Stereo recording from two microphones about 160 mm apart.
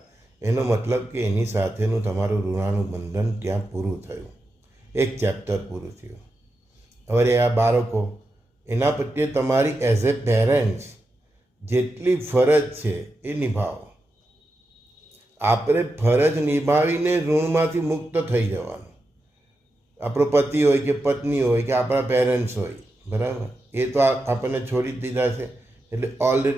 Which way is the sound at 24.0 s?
15° right (ahead or behind).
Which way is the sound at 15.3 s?
15° right (ahead or behind).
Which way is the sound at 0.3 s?
20° right (ahead or behind).